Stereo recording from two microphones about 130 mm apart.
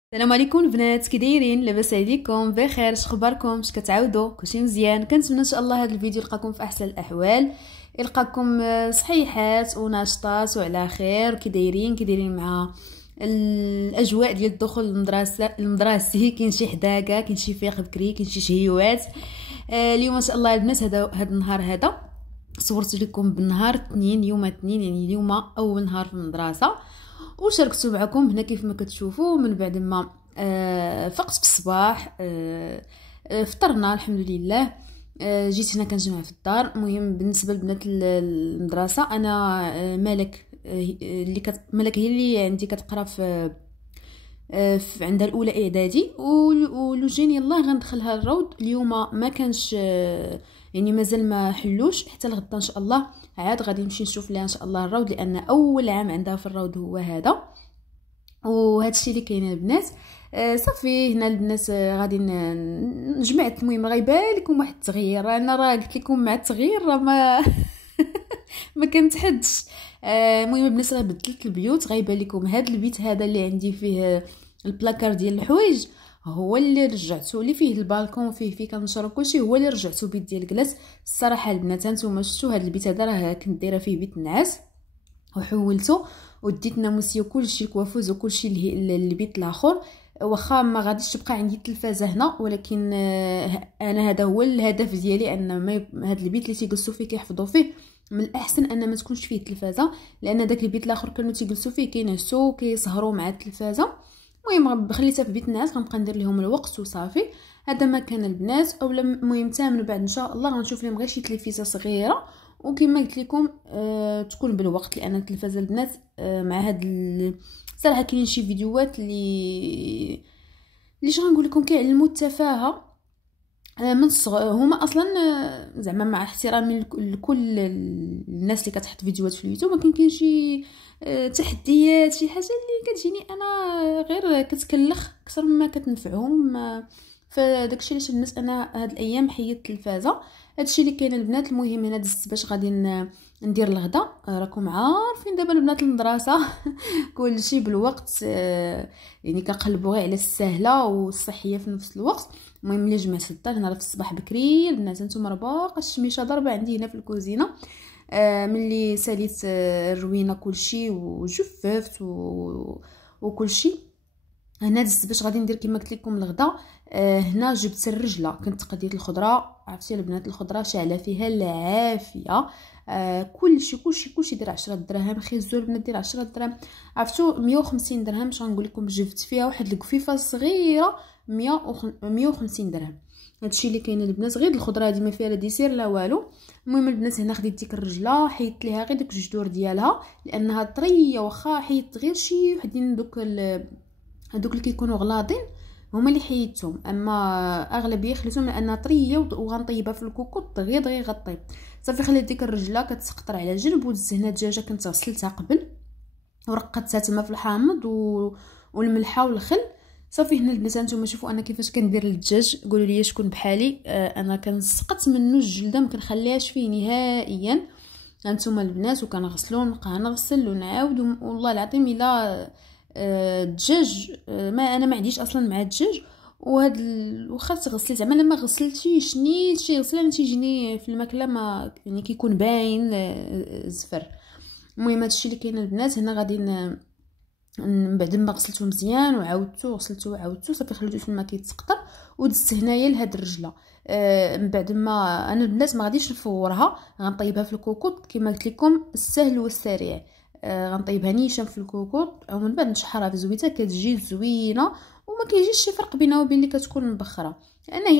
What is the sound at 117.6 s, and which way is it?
Speech, 40° left (ahead or behind).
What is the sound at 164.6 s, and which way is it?
A woman's voice, 25° left (ahead or behind).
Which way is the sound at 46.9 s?
35° left (ahead or behind).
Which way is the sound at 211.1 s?
25° left (ahead or behind).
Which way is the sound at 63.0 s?
15° left (ahead or behind).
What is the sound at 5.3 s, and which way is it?
Speech, 35° left (ahead or behind).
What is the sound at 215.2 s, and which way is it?
A woman's voice, 35° left (ahead or behind).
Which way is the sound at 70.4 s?
35° left (ahead or behind).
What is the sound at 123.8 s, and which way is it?
Speech, 30° left (ahead or behind).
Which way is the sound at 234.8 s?
30° left (ahead or behind).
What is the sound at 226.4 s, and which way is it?
A woman's voice, 35° left (ahead or behind).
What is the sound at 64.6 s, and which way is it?
Speech, 35° left (ahead or behind).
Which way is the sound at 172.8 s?
25° left (ahead or behind).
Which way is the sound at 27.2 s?
30° left (ahead or behind).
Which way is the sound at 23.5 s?
55° left (ahead or behind).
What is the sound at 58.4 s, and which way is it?
Speech, 30° left (ahead or behind).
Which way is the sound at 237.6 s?
15° left (ahead or behind).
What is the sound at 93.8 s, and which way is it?
A woman's voice, 40° left (ahead or behind).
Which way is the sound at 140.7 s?
30° left (ahead or behind).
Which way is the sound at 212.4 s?
65° left (ahead or behind).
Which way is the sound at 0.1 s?
55° left (ahead or behind).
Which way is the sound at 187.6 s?
20° left (ahead or behind).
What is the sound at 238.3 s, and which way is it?
Speech, 30° left (ahead or behind).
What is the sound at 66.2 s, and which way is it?
Speech, 45° left (ahead or behind).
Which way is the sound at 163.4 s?
20° left (ahead or behind).